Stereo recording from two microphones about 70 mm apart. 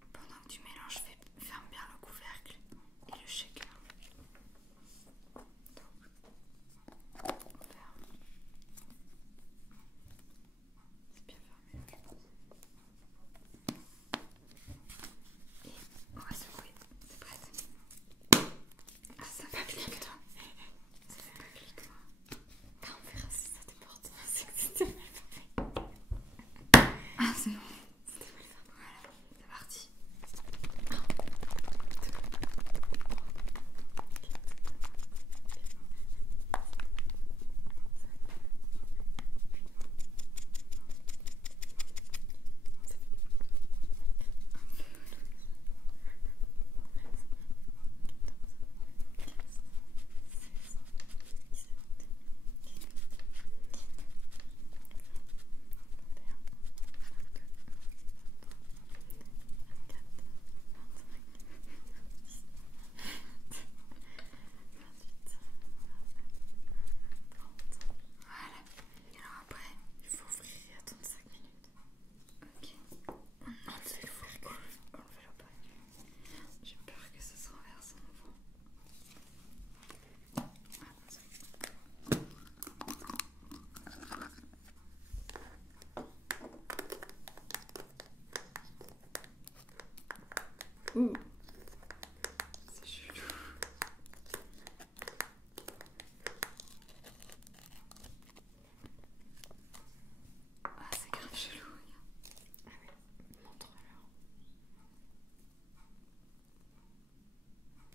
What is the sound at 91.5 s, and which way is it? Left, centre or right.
Crumpling, right.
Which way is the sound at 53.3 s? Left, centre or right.
Right.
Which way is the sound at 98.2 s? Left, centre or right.
Centre.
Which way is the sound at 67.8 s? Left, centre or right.
Centre.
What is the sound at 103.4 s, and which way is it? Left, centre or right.
Whispering, right.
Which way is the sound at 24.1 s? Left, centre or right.
Right.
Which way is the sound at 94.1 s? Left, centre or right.
Right.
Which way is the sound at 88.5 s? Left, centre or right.
Right.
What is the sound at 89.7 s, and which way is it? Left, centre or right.
Clapping, right.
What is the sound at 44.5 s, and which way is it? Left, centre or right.
Whispering, centre.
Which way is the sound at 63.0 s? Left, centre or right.
Right.